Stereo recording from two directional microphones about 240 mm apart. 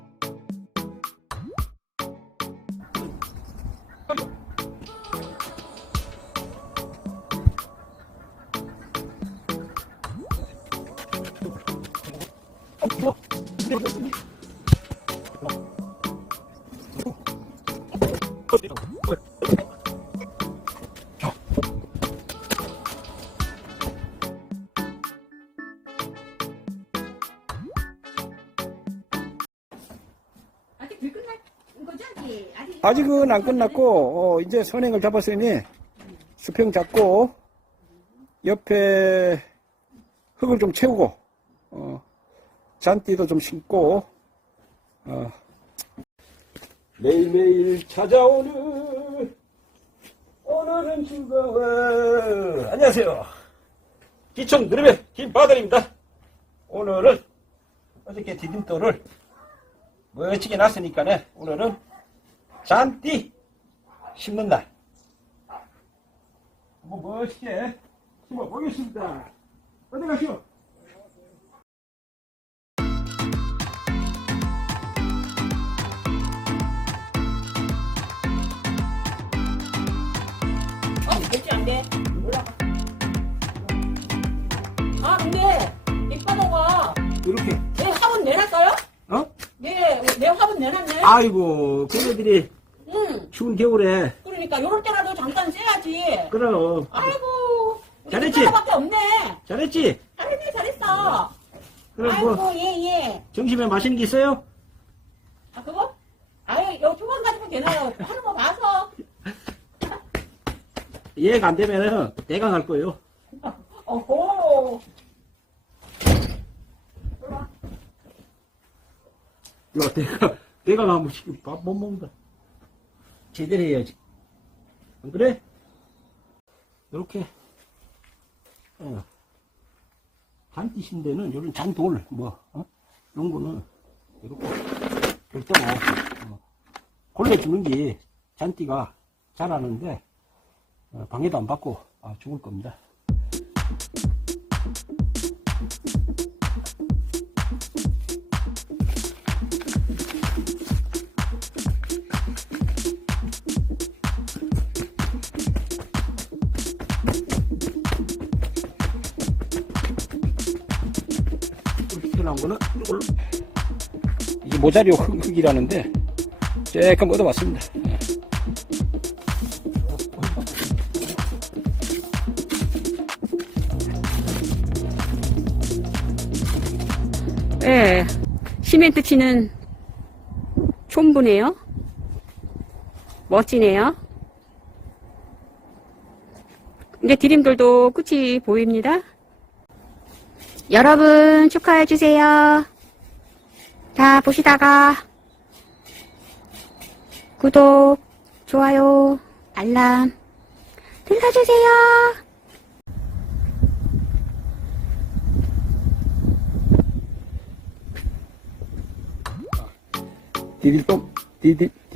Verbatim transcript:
아직은 안 끝났고, 어, 이제 선행을 잡았으니 수평 잡고 옆에 흙을 좀 채우고, 어, 잔띠도 좀 심고, 어, 매일매일 찾아오는 오늘은 즐거워. 안녕하세요. 기촌 누르면 김바들입니다. 오늘은 어저께 디딤돌을 멋지게 놨으니까는 오늘은 잔띠 심는 날. 한번 멋지게 심어 보겠습니다. 어디 가시오? 안 돼. 올라가. 아, 근데, 밑바닥가 이렇게. 내 화분 내놨어요? 어? 내, 내 화분 내놨네? 아이고, 그네들이. 응. 추운 겨울에. 그러니까, 요럴 때라도 잠깐 쐬야지. 그럼. 아이고. 잘했지? 하나밖에 없네. 잘했지? 잘했네, 잘했어. 그럼 아이고, 뭐, 예, 예. 점심에 맛있는 게 있어요? 아, 그거? 아유, 여기 초반 가지고 되나요? 하는 거 봐서. 이해가 안 되면은 대강 할 거예요. 어호. 야, 대강, 대강 하면 밥 못 먹는다. 제대로 해야지. 안 그래? 이렇게, 어, 잔띠신 데는, 요런 잔돌, 뭐, 어? 이런 거는, 이렇게, 절대 뭐, 어, 골라주는 게 잔띠가 자라는데, 어, 방해도 안 받고 아, 죽을 겁니다. 이렇게 나온 거는 이걸로 이게 모자리 흙이라는데 조금 얻어봤습니다. 예, 시멘트 치는 촌부네요. 멋지네요. 이제 디딤돌도 끝이 보입니다. 여러분 축하해주세요. 다 보시다가 구독, 좋아요, 알람 눌러주세요. 디딤돌, 디딤,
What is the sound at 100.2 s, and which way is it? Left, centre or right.
Snicker, right.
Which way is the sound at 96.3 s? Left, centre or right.
Centre.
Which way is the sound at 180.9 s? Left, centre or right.
Centre.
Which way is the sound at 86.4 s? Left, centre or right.
Right.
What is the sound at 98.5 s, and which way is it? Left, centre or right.
Speech, right.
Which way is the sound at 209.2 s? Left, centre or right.
Centre.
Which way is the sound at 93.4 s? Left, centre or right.
Centre.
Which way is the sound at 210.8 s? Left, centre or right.
Centre.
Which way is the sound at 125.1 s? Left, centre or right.
Centre.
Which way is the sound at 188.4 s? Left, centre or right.
Centre.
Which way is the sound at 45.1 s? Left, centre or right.
Centre.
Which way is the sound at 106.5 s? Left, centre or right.
Right.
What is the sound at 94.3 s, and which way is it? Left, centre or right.
A woman's voice, right.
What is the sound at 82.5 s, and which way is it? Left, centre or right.
Music, centre.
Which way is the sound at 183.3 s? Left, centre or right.
Centre.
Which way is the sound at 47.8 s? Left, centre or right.
Left.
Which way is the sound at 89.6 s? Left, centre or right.
Right.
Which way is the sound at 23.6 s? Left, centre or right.
Centre.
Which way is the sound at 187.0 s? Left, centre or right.
Centre.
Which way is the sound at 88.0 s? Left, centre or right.
Right.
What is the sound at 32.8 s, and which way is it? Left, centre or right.
A man's voice, centre.